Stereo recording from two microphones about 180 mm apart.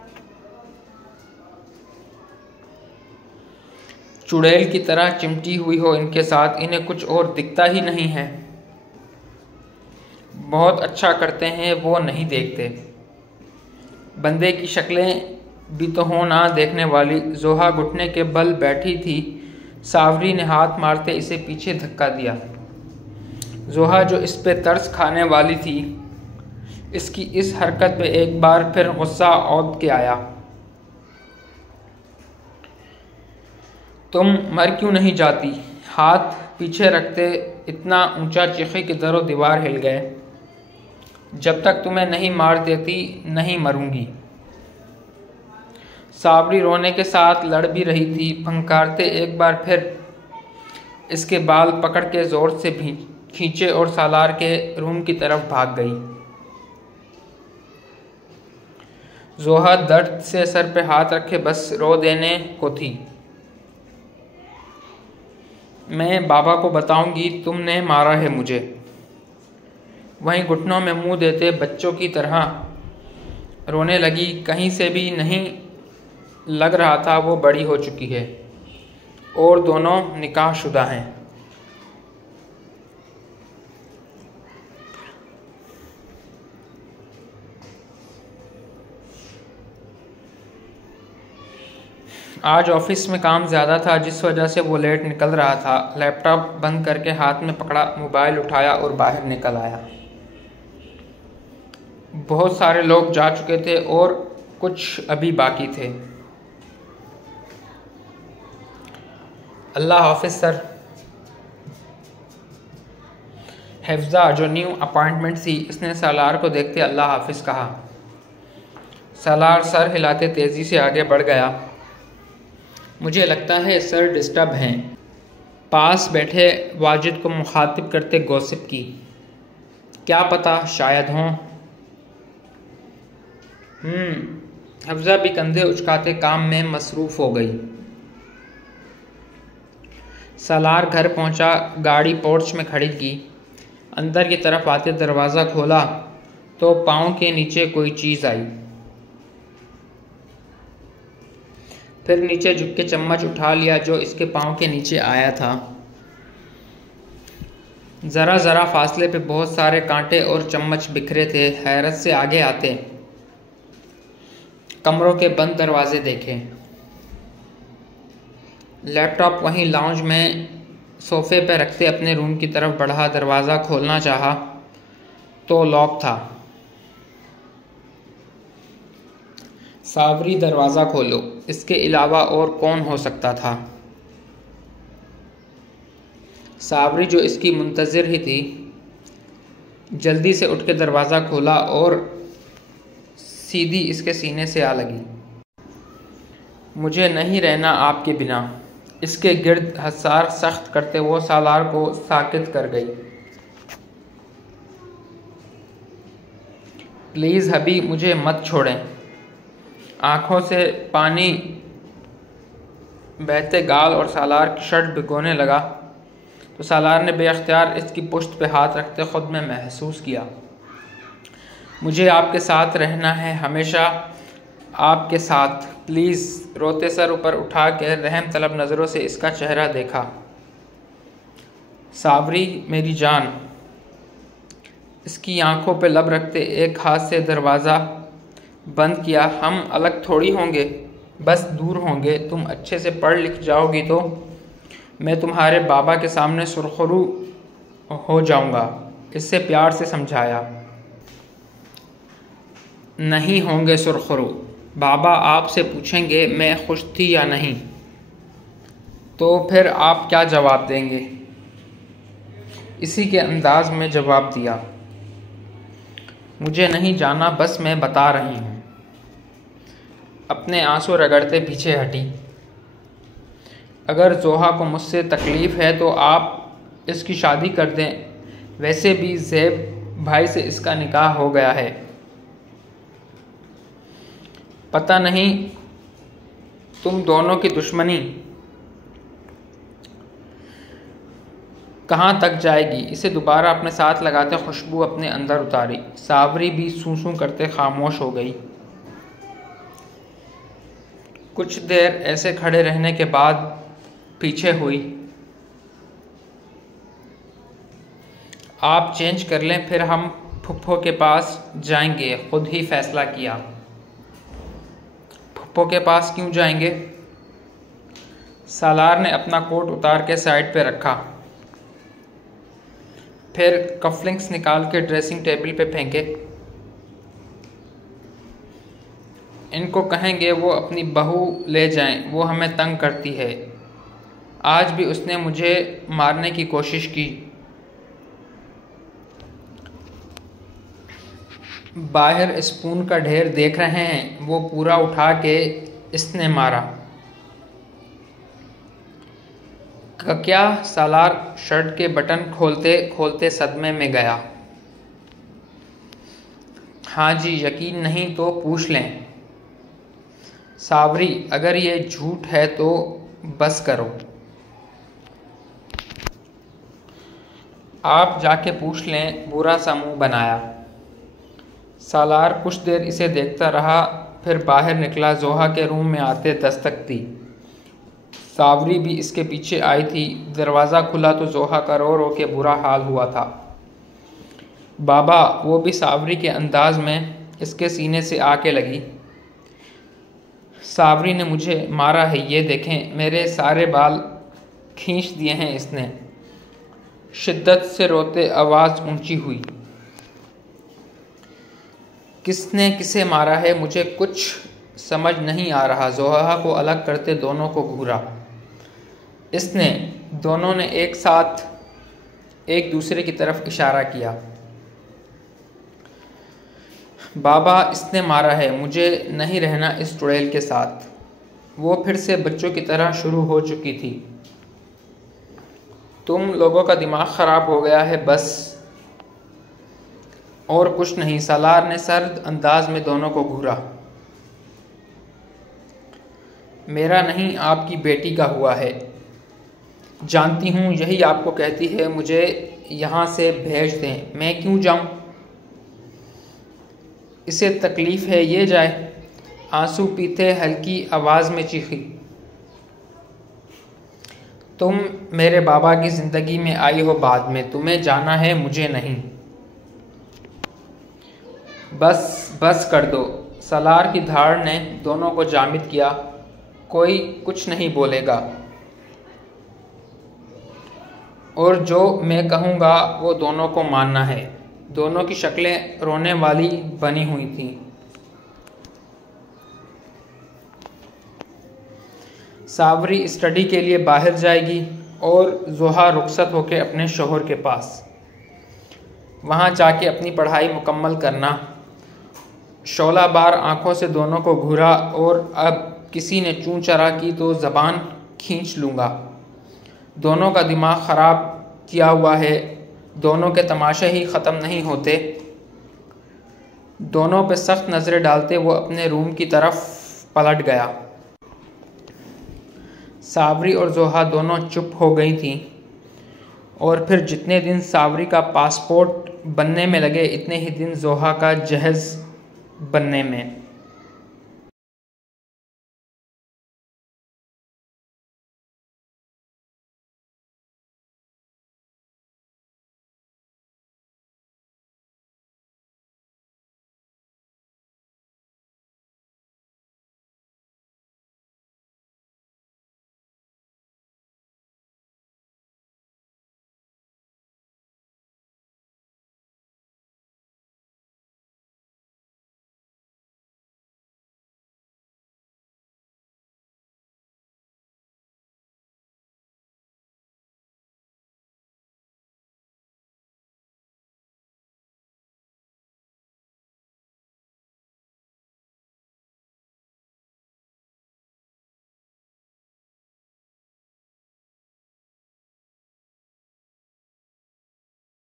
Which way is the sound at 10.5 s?
5° right (ahead or behind).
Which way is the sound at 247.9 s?
Centre (ahead or behind).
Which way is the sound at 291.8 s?
Centre (ahead or behind).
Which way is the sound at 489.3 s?
Centre (ahead or behind).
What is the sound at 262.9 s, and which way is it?
A man's voice, 10° left (ahead or behind).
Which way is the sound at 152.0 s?
10° left (ahead or behind).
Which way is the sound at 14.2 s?
Centre (ahead or behind).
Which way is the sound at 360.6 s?
5° right (ahead or behind).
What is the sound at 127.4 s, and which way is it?
A man's voice, 15° left (ahead or behind).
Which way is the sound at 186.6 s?
20° left (ahead or behind).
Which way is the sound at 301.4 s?
Centre (ahead or behind).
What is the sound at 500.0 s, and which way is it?
A man's voice, centre (ahead or behind).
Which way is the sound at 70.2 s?
Centre (ahead or behind).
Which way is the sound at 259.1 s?
5° left (ahead or behind).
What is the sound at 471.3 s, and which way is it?
A man's voice, 5° right (ahead or behind).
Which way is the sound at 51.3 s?
Centre (ahead or behind).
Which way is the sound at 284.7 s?
5° right (ahead or behind).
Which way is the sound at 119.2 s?
Centre (ahead or behind).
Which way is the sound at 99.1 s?
20° right (ahead or behind).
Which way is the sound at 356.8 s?
5° right (ahead or behind).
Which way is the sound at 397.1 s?
5° left (ahead or behind).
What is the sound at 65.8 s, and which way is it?
Speech, centre (ahead or behind).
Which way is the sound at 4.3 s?
Centre (ahead or behind).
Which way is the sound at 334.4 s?
Centre (ahead or behind).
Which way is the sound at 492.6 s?
Centre (ahead or behind).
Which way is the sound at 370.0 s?
Centre (ahead or behind).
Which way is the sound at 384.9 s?
Centre (ahead or behind).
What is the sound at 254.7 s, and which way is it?
A man's voice, 10° left (ahead or behind).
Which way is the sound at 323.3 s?
Centre (ahead or behind).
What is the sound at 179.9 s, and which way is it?
A man's voice, 30° left (ahead or behind).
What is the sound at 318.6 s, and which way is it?
A man's voice, centre (ahead or behind).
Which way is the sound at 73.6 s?
5° right (ahead or behind).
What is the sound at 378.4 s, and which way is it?
Speech, centre (ahead or behind).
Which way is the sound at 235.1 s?
Centre (ahead or behind).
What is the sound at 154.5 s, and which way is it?
Speech, 40° left (ahead or behind).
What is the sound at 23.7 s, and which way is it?
A man's voice, 5° right (ahead or behind).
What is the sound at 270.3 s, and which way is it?
A man's voice, centre (ahead or behind).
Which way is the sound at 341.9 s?
10° right (ahead or behind).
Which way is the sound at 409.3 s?
Centre (ahead or behind).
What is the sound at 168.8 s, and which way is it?
A man's voice, 15° left (ahead or behind).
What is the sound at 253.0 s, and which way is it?
Speech, 10° left (ahead or behind).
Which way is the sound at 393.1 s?
Centre (ahead or behind).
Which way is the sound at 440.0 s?
Centre (ahead or behind).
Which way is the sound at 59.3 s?
Centre (ahead or behind).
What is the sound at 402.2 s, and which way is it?
A woman's voice, centre (ahead or behind).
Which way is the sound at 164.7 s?
15° left (ahead or behind).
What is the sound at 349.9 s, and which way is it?
Speech, 5° right (ahead or behind).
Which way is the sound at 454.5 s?
Centre (ahead or behind).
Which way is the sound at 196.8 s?
10° right (ahead or behind).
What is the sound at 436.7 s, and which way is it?
A man's voice, centre (ahead or behind).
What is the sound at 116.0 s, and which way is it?
Speech, centre (ahead or behind).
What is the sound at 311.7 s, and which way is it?
A man's voice, centre (ahead or behind).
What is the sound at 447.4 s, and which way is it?
A man's voice, 5° right (ahead or behind).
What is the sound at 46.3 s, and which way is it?
Speech, 5° right (ahead or behind).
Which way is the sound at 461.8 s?
10° right (ahead or behind).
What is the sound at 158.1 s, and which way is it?
Speech, 10° left (ahead or behind).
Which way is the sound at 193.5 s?
Centre (ahead or behind).